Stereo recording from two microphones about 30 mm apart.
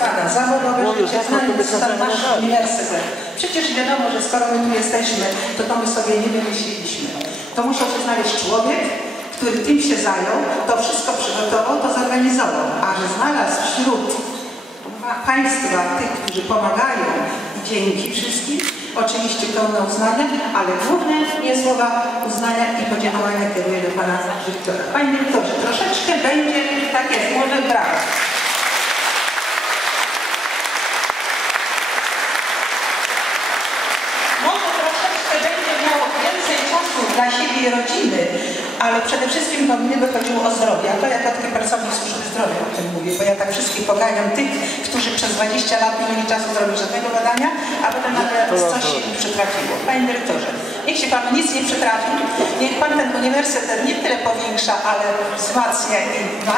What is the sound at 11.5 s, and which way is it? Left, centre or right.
Speech, centre.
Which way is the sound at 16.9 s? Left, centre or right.
Centre.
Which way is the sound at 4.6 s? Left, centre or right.
Left.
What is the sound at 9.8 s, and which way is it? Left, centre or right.
Speech, centre.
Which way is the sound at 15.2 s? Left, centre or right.
Centre.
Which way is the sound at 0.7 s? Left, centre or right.
Left.